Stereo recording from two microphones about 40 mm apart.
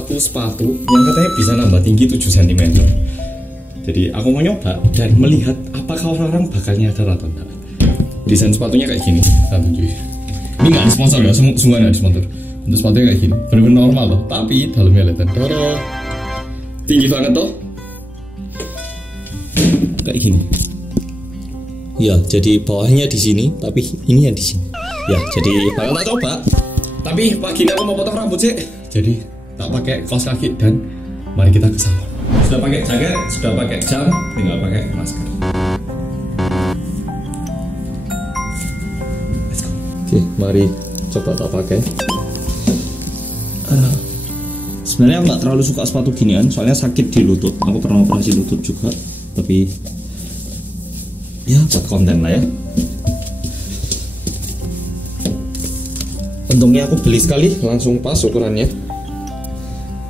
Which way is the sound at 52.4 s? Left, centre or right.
Left.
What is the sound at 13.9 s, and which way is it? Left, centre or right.
Speech, right.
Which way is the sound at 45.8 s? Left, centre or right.
Left.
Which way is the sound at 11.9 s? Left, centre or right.
Right.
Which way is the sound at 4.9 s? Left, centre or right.
Left.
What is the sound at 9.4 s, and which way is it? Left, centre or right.
Speech, right.